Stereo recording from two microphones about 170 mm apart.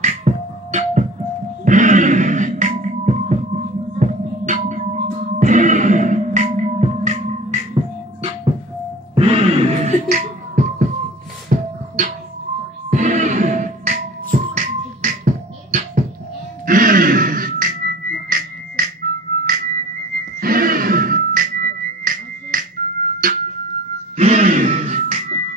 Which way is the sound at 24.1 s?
40° right (ahead or behind).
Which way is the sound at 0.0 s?
45° right (ahead or behind).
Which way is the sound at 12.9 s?
45° right (ahead or behind).